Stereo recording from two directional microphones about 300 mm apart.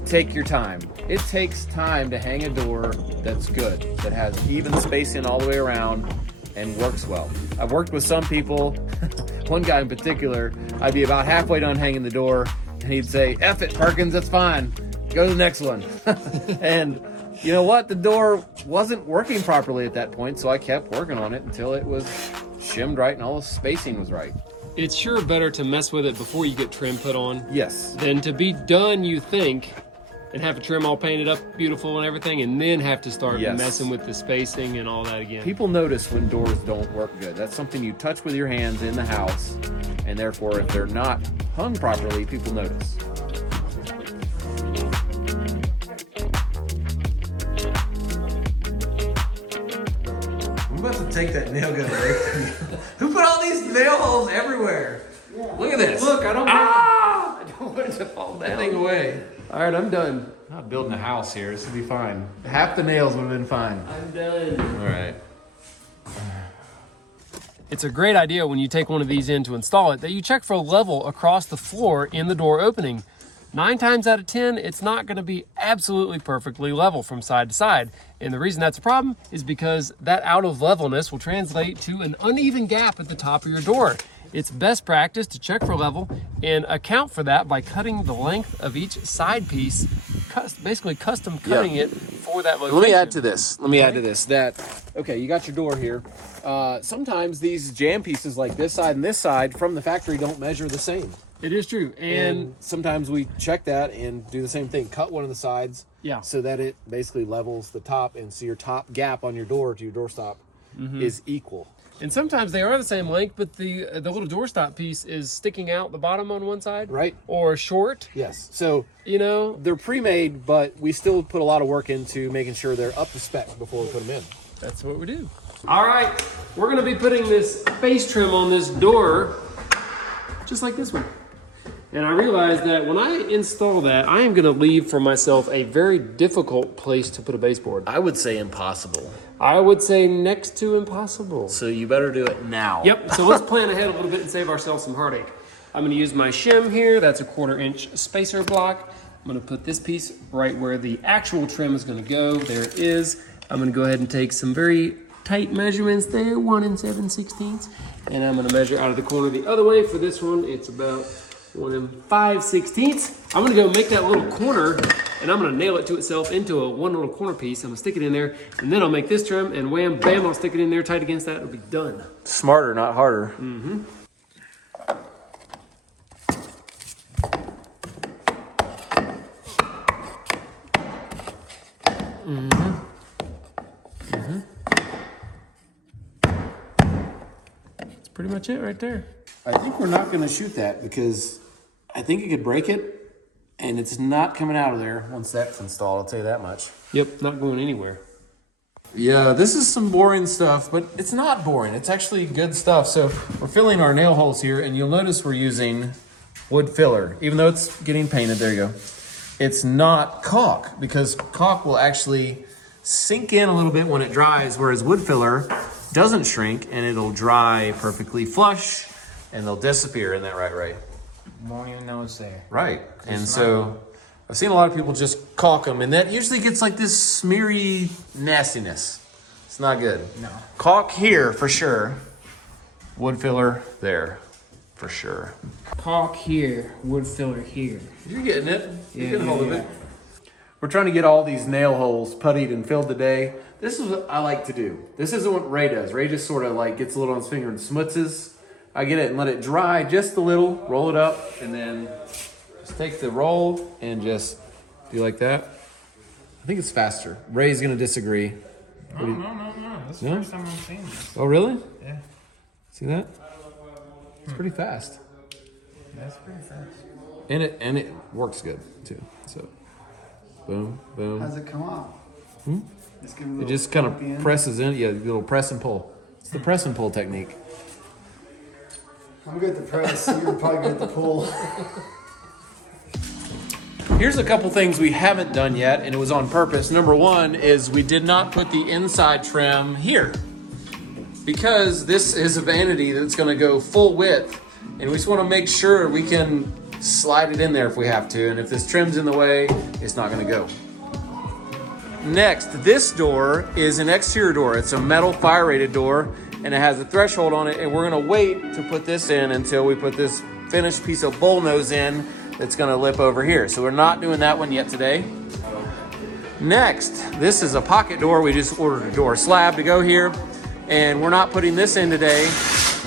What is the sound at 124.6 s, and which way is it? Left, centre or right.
A man's voice, centre.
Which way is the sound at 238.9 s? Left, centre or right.
Centre.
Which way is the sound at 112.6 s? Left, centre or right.
Centre.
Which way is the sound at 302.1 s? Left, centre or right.
Centre.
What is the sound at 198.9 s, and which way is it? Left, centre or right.
Speech, centre.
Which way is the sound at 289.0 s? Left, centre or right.
Centre.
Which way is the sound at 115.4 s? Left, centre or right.
Centre.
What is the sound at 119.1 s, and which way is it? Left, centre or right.
A man's voice, centre.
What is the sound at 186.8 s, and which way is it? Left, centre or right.
Basketball bounce, centre.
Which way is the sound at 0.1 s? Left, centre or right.
Centre.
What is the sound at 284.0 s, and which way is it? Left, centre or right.
Speech, centre.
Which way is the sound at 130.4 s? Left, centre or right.
Centre.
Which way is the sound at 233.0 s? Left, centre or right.
Centre.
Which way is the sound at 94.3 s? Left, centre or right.
Centre.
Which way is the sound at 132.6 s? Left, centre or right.
Centre.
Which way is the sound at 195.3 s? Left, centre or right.
Centre.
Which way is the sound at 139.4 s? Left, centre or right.
Centre.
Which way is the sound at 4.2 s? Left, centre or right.
Centre.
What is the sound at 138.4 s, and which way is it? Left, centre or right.
Speech, centre.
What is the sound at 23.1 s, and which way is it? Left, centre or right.
Speech, centre.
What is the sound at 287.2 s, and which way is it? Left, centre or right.
A man's voice, right.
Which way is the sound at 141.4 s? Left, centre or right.
Centre.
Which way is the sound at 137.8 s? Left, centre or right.
Centre.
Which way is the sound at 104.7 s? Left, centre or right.
Right.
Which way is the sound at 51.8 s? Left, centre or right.
Centre.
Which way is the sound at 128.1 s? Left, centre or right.
Centre.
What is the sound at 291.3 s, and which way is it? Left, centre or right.
Speech, centre.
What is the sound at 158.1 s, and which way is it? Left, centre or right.
Speech, centre.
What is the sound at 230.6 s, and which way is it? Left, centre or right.
A man's voice, centre.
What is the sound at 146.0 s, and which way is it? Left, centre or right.
A man's voice, right.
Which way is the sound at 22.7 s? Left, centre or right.
Centre.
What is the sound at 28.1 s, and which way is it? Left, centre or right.
Speech, centre.